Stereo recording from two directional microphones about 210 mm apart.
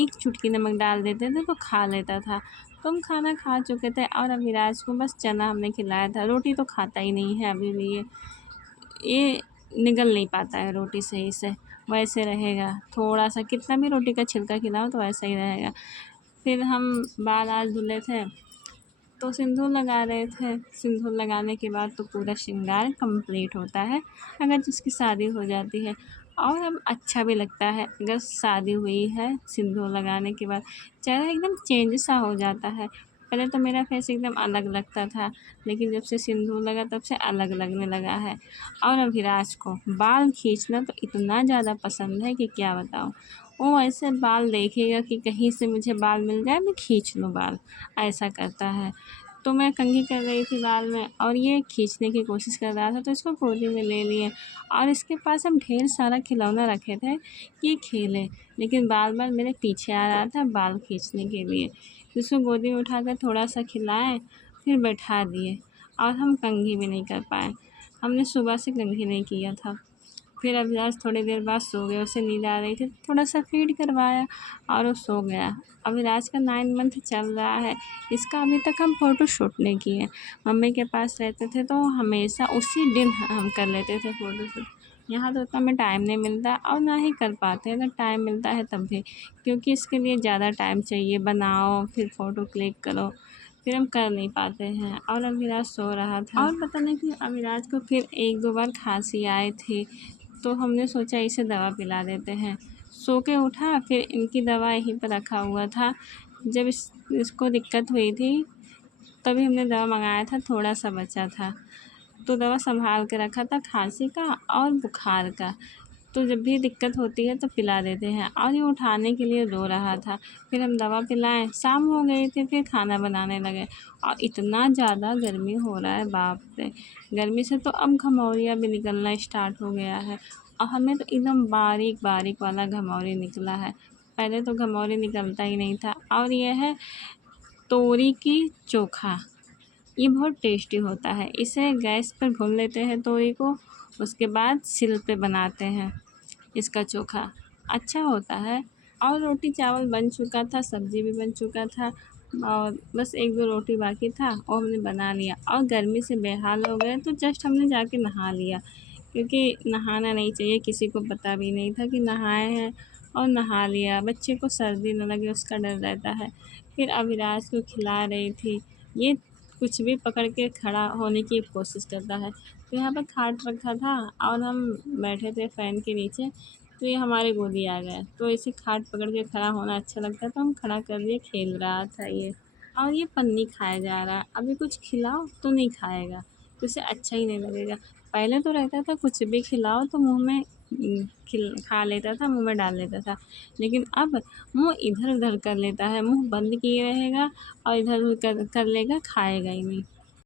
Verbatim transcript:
एक चुटकी नमक डाल देते थे तो खा लेता था। तो हम खाना खा चुके थे और अभिराज को बस चना हमने खिलाया था। रोटी तो खाता ही नहीं है अभी भी, ये ये निगल नहीं पाता है रोटी सही से, वैसे रहेगा। थोड़ा सा कितना भी रोटी का छिलका खिलाओ तो वैसा ही रहेगा। फिर हम बाल आज धुले थे तो सिंदूर लगा रहे थे। सिंदूर लगाने के बाद तो पूरा श्रृंगार कंप्लीट होता है अगर जिसकी शादी हो जाती है, और अब अच्छा भी लगता है अगर शादी हुई है। सिंदूर लगाने के बाद चेहरा एकदम चेंज सा हो जाता है। पहले तो मेरा फेस एकदम अलग लगता था, लेकिन जब से सिंदूर लगा तब से अलग लगने लगा है। और अभिराज को बाल खींचना तो इतना ज़्यादा पसंद है कि क्या बताऊँ। वो ऐसे बाल देखेगा कि कहीं से मुझे बाल मिल जाए मैं खींच लूँ बाल, ऐसा करता है। तो मैं कंघी कर रही थी बाल में और ये खींचने की कोशिश कर रहा था, तो इसको गोदी में ले लिए और इसके पास हम ढेर सारा खिलौना रखे थे कि ये खेले, लेकिन बार बार मेरे पीछे आ रहा था बाल खींचने के लिए। इसको गोदी में उठाकर थोड़ा सा खिलाएं, फिर बैठा दिए और हम कंघी भी नहीं कर पाए। हमने सुबह से कंघी नहीं किया था। फिर अभिलाष थोड़ी देर बाद सो गया, उसे नींद आ रही थी, थोड़ा सा फीड करवाया और वो सो गया। अभिलाष का नाइन मंथ चल रहा है, इसका अभी तक हम फ़ोटो शूट नहीं किए। मम्मी के पास रहते थे तो हमेशा उसी दिन हम कर लेते थे फ़ोटो शूट। यहाँ तो उतना हमें टाइम नहीं मिलता और ना ही कर पाते, अगर टाइम मिलता है तब भी, क्योंकि इसके लिए ज़्यादा टाइम चाहिए, बनाओ फिर फ़ोटो क्लिक करो, फिर हम कर नहीं पाते हैं। और अभिलाष सो रहा था और पता नहीं कि अभिलाष को फिर एक दो बार खांसी आई थी, तो हमने सोचा इसे दवा पिला देते हैं। सो के उठा, फिर इनकी दवा यहीं पर रखा हुआ था। जब इस इसको दिक्कत हुई थी तभी हमने दवा मंगाया था, थोड़ा सा बचा था तो दवा संभाल के रखा था, खांसी का और बुखार का। तो जब भी दिक्कत होती है तो पिला देते हैं। और ये उठाने के लिए रो रहा था, फिर हम दवा पिलाएं। शाम हो गई थी, फिर खाना बनाने लगे और इतना ज़्यादा गर्मी हो रहा है, बाप रे। गर्मी से तो अब घमौरिया भी निकलना स्टार्ट हो गया है और हमें तो एकदम बारीक बारीक वाला घमौरी निकला है। पहले तो घमौरी निकलता ही नहीं था। और यह है तोरी की चोखा, ये बहुत टेस्टी होता है। इसे गैस पर भून लेते हैं तोरी को, उसके बाद सिल पे बनाते हैं इसका चोखा, अच्छा होता है। और रोटी चावल बन चुका था, सब्ज़ी भी बन चुका था और बस एक दो रोटी बाकी था और हमने बना लिया। और गर्मी से बेहाल हो गए तो जस्ट हमने जाके नहा लिया, क्योंकि नहाना नहीं चाहिए, किसी को पता भी नहीं था कि नहाए हैं और नहा लिया। बच्चे को सर्दी न लगे उसका डर रहता है। फिर अभिलाष को खिला रही थी, ये कुछ भी पकड़ के खड़ा होने की कोशिश करता है। तो यहाँ पर खाट रखा था और हम बैठे थे फ़ैन के नीचे, तो ये हमारे गोदी आ गया। तो इसे खाट पकड़ के खड़ा होना अच्छा लगता है, तो हम खड़ा कर लिए, खेल रहा था ये। और ये पन्नी खाया जा रहा है, अभी कुछ खिलाओ तो नहीं खाएगा, तो इसे अच्छा ही नहीं लगेगा। पहले तो रहता था कुछ भी खिलाओ तो मुँह में खिल खा लेता था, मुंह में डाल लेता था, लेकिन अब मुंह इधर उधर कर लेता है। मुंह बंद किए रहेगा और इधर उधर कर, कर लेगा, खाएगा ही नहीं।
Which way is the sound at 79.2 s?
45° left (ahead or behind).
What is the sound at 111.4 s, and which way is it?
Speech, 35° left (ahead or behind).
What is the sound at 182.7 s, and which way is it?
Speech, 30° left (ahead or behind).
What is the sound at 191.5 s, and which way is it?
Speech, 30° left (ahead or behind).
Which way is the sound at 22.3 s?
30° left (ahead or behind).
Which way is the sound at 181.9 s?
10° left (ahead or behind).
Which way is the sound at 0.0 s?
35° left (ahead or behind).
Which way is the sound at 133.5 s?
30° left (ahead or behind).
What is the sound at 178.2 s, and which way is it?
Speech, 25° left (ahead or behind).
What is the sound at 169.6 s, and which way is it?
Speech, 30° left (ahead or behind).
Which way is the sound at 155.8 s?
35° left (ahead or behind).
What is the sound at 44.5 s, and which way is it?
Speech, 30° left (ahead or behind).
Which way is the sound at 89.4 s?
30° left (ahead or behind).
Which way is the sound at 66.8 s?
30° left (ahead or behind).